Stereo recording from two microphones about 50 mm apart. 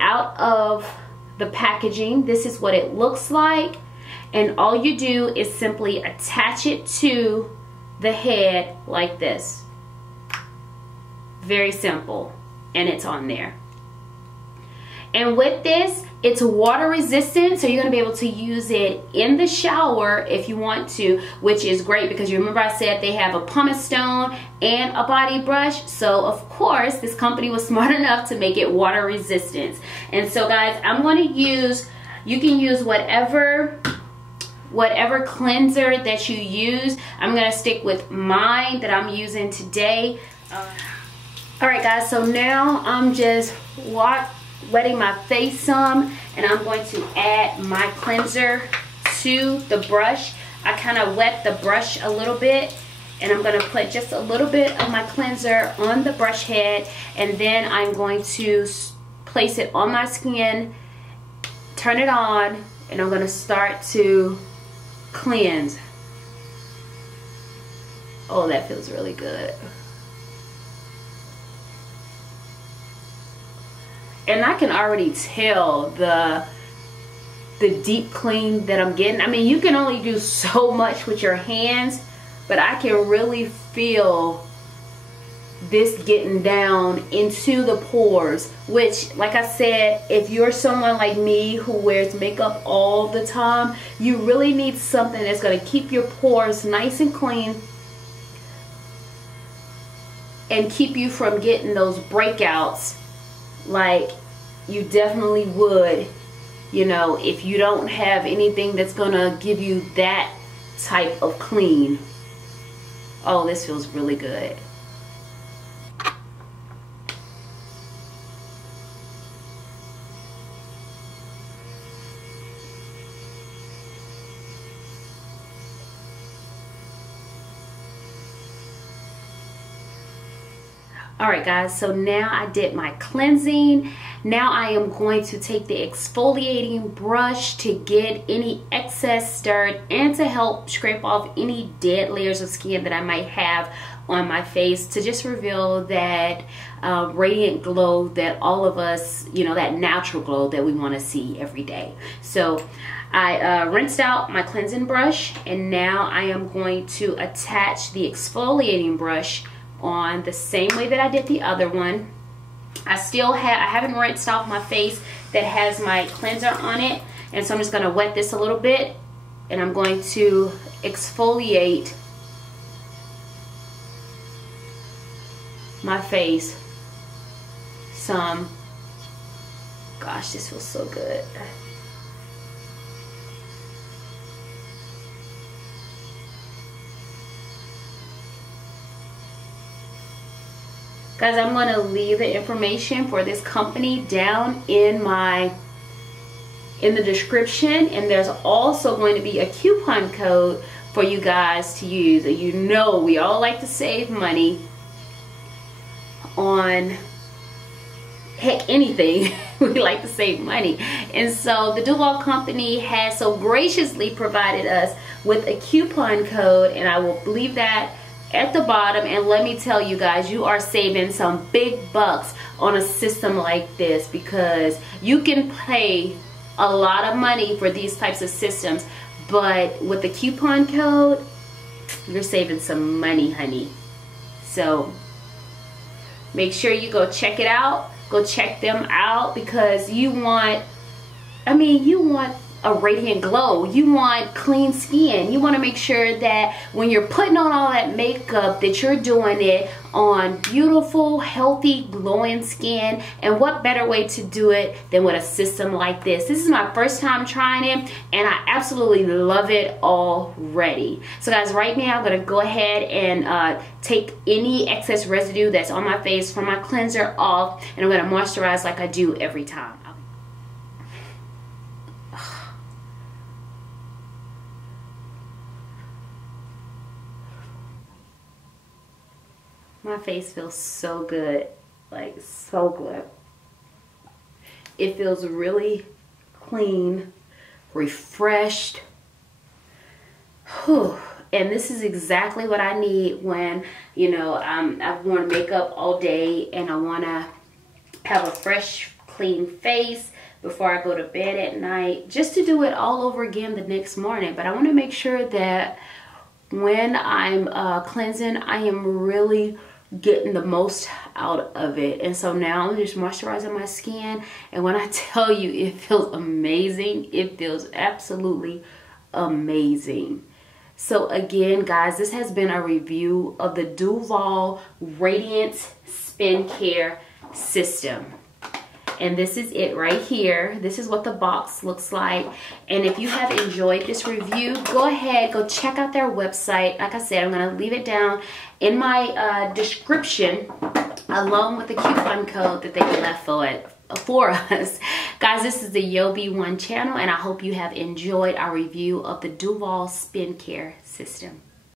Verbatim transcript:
out of the packaging. This is what it looks like, and all you do is simply attach it to the head like this. Very simple, and it's on there. And with this, it's water resistant, so you're going to be able to use it in the shower if you want to, which is great because you remember I said they have a pumice stone and a body brush. So of course this company was smart enough to make it water resistant. And so guys, I'm going to use, you can use whatever whatever cleanser that you use. I'm going to stick with mine that I'm using today. Uh, all right guys, so now I'm just walk wetting my face some, and I'm going to add my cleanser to the brush. I kind of wet the brush a little bit, and I'm going to put just a little bit of my cleanser on the brush head, and then I'm going to place it on my skin, turn it on, and I'm going to start to cleanse. Oh, that feels really good. And I can already tell the the deep clean that I'm getting. I mean, you can only do so much with your hands, but I can really feel this getting down into the pores, which, like I said, if you're someone like me who wears makeup all the time, you really need something that's going to keep your pores nice and clean and keep you from getting those breakouts like you definitely would, you know, if you don't have anything that's gonna give you that type of clean. Oh, this feels really good. Alright guys, so now I did my cleansing. Now I am going to take the exfoliating brush to get any excess dirt and to help scrape off any dead layers of skin that I might have on my face, to just reveal that uh, radiant glow that all of us, you know, that natural glow that we want to see every day. So I uh, rinsed out my cleansing brush, and now I am going to attach the exfoliating brush on the same way that I did the other one. I still have, I haven't rinsed off my face that has my cleanser on it, and so I'm just going to wet this a little bit, and I'm going to exfoliate my face some. Gosh, this feels so good. Guys, I'm going to leave the information for this company down in my in the description, and there's also going to be a coupon code for you guys to use. You know, we all like to save money on heck anything. We like to save money, and so the Duval company has so graciously provided us with a coupon code, and I will leave that at the bottom. And let me tell you guys, you are saving some big bucks on a system like this, because you can pay a lot of money for these types of systems, but with the coupon code, you're saving some money, honey. So make sure you go check it out. Go check them out, because you want, I mean, you want a radiant glow. You want clean skin. You want to make sure that when you're putting on all that makeup, that you're doing it on beautiful, healthy, glowing skin. And what better way to do it than with a system like this? This is my first time trying it, and I absolutely love it already. So guys, right now I'm going to go ahead and uh, take any excess residue that's on my face from my cleanser off, and I'm going to moisturize like I do every time. My face feels so good, like so good. It feels really clean, refreshed. Whew. And this is exactly what I need when, you know, um, I've worn makeup all day and I want to have a fresh, clean face before I go to bed at night, just to do it all over again the next morning. But I want to make sure that when I'm uh, cleansing, I am really getting the most out of it. And so now I'm just moisturizing my skin, and when I tell you it feels amazing, it feels absolutely amazing. So again, guys, this has been a review of the Duval Radiant Spin Care System. And this is it right here. This is what the box looks like. And if you have enjoyed this review, go ahead, go check out their website. Like I said, I'm going to leave it down in my uh, description, along with the coupon code that they left for it for us. Guys, this is the Yobi One channel, and I hope you have enjoyed our review of the Duval Spin Care System.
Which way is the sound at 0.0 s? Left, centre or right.
Centre.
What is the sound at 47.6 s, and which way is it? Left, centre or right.
Speech, centre.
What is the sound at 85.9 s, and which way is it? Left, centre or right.
A woman's voice, centre.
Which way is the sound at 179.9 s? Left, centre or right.
Centre.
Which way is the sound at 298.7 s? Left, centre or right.
Centre.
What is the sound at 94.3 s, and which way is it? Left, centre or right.
A woman's voice, centre.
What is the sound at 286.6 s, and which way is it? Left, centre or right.
A woman's voice, centre.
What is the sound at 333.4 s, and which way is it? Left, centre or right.
A woman's voice, centre.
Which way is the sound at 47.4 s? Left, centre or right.
Centre.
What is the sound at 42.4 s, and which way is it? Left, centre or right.
A woman's voice, centre.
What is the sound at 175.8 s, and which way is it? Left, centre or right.
Music, centre.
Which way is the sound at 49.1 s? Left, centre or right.
Centre.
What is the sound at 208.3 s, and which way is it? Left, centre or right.
Speech, centre.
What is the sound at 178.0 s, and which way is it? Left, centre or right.
Speech, centre.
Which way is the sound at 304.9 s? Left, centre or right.
Centre.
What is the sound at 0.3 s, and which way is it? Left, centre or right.
A woman's voice, centre.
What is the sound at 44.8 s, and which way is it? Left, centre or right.
A woman's voice, centre.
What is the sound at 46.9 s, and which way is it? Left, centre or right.
Sheep, centre.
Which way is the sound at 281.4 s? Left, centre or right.
Centre.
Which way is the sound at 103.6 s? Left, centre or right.
Centre.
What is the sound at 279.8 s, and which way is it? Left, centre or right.
Speech, centre.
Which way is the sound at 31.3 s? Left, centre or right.
Right.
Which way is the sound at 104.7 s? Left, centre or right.
Centre.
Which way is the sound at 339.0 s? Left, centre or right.
Centre.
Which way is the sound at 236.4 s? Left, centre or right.
Centre.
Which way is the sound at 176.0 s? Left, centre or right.
Centre.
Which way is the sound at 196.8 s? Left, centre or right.
Centre.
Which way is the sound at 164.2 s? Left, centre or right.
Centre.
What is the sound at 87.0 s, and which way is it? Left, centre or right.
A woman's voice, centre.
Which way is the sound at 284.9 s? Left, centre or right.
Centre.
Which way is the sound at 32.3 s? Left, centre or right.
Centre.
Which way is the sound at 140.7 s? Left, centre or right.
Centre.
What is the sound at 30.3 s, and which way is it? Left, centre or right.
A woman's voice, right.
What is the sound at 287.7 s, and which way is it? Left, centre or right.
A woman's voice, centre.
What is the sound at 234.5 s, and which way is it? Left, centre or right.
Speech, centre.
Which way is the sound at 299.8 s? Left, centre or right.
Centre.